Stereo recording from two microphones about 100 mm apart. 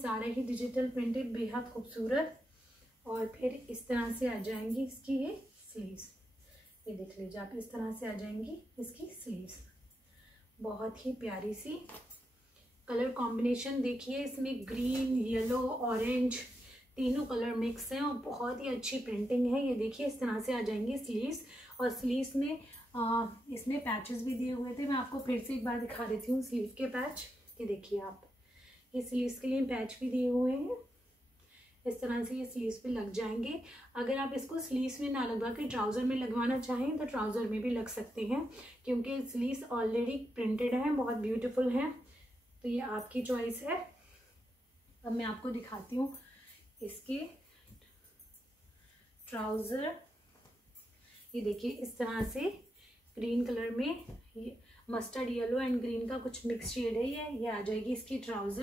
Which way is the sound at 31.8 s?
10° right (ahead or behind).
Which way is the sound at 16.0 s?
15° right (ahead or behind).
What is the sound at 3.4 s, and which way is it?
A woman's voice, 15° right (ahead or behind).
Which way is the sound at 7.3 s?
10° right (ahead or behind).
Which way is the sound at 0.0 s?
15° right (ahead or behind).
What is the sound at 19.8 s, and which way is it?
A woman's voice, 5° right (ahead or behind).